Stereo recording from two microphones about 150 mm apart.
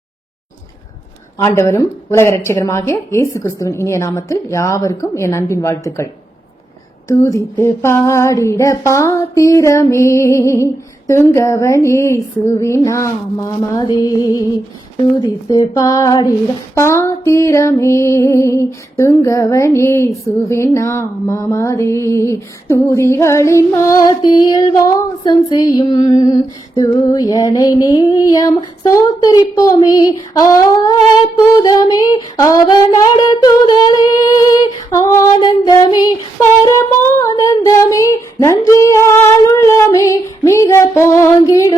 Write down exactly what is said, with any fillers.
ஆண்டவரும் உலக இரட்சகருமாகிய இயேசு கிறிஸ்துவின் இனிய நாமத்தில் யாவருக்கும் என் அன்பின் வாழ்த்துக்கள். துதித்து பாடிட பாத்திரமே துங்கவன் இயேசுவின் நாமமதே. துதித்து பாடிட பாத்திரமே துங்கவன் இயேசுவின் நாமமதே. துதிகளின் மத்தியில் வாசம் செய்யும் தூயனை நேயம் சோத்தரிப்போமே. அற்புதமே அவன் நடத்துதலே, ஆனந்தமே பரமானந்தமே, நன்றியால் உள்ளமே மிக போங்கிடும்.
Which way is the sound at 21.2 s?
20° left (ahead or behind).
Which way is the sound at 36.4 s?
15° left (ahead or behind).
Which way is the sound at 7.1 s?
20° left (ahead or behind).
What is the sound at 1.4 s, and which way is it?
A woman's voice, 20° left (ahead or behind).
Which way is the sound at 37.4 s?
25° left (ahead or behind).